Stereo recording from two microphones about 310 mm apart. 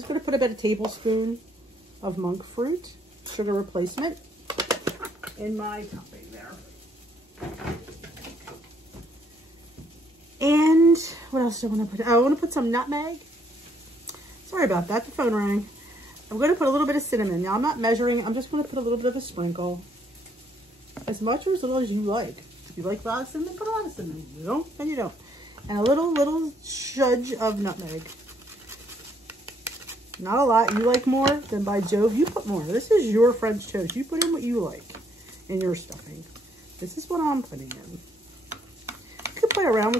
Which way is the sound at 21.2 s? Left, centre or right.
Centre.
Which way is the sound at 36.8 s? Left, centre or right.
Centre.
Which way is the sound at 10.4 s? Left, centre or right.
Centre.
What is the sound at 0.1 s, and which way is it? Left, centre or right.
Speech, centre.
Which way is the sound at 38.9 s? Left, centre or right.
Centre.